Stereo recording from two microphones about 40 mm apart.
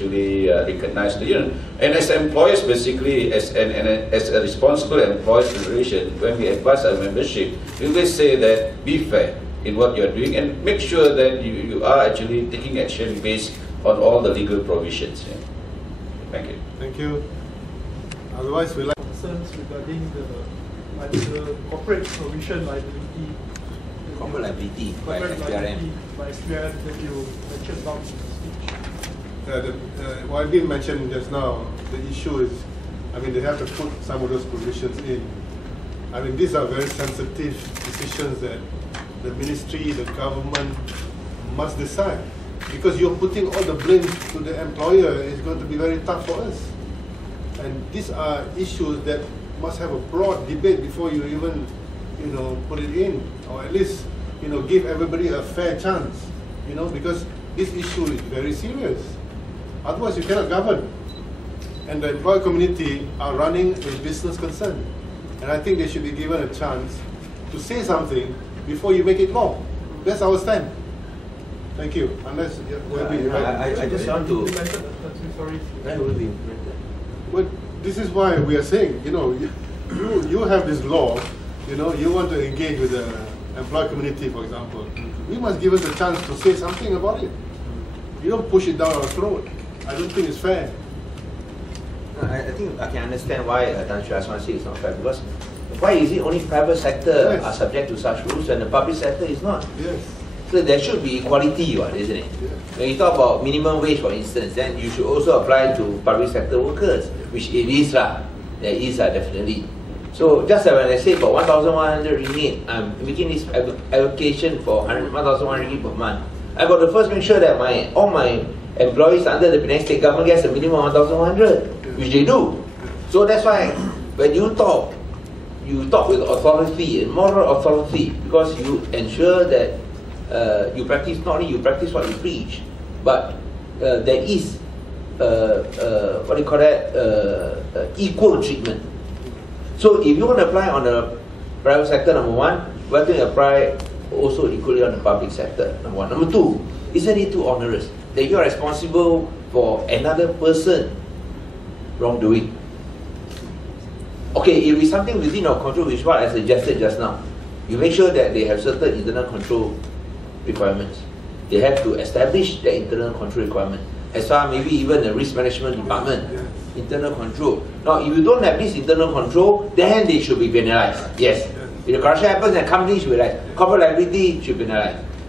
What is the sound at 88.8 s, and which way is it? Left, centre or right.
Speech, right.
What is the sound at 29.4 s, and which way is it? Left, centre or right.
A man's voice, centre.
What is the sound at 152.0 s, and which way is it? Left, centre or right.
Speech, centre.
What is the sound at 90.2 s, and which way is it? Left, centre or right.
A man's voice, centre.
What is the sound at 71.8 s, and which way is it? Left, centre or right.
A man's voice, centre.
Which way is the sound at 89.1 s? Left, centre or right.
Centre.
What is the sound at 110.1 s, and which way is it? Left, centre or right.
A man's voice, centre.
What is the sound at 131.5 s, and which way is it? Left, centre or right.
A man's voice, centre.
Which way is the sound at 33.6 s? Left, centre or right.
Centre.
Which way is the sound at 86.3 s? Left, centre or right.
Centre.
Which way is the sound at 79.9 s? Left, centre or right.
Centre.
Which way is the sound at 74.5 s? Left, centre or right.
Right.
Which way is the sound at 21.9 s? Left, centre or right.
Centre.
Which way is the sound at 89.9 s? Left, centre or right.
Centre.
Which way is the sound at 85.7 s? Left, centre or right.
Centre.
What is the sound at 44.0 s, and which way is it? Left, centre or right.
Speech, centre.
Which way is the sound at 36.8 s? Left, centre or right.
Centre.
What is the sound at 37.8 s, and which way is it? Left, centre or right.
Speech, centre.